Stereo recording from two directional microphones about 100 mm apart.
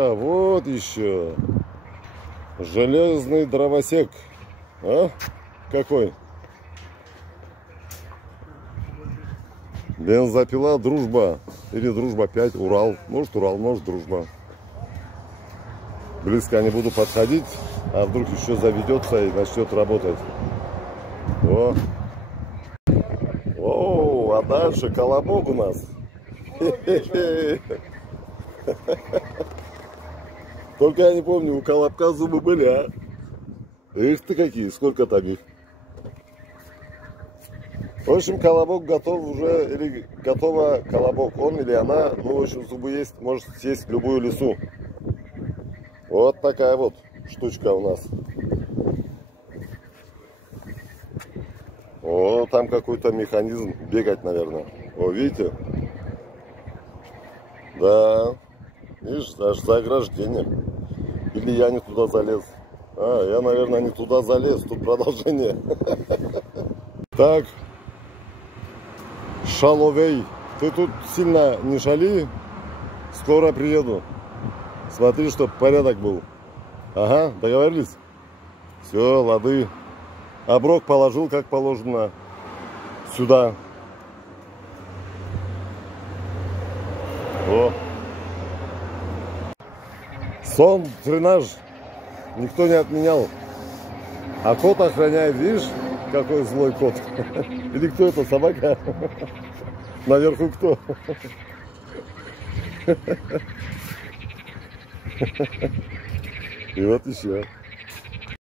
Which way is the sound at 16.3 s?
30° right (ahead or behind).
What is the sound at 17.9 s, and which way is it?
Speech, 40° right (ahead or behind).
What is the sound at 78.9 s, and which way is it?
Speech, 45° right (ahead or behind).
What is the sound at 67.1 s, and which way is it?
Speech, 50° right (ahead or behind).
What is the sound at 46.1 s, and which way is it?
Speech, 50° right (ahead or behind).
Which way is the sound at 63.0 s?
60° right (ahead or behind).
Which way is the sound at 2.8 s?
60° right (ahead or behind).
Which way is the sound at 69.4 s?
50° right (ahead or behind).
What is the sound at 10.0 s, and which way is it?
Speech, 30° right (ahead or behind).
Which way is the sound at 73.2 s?
45° right (ahead or behind).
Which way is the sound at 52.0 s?
15° right (ahead or behind).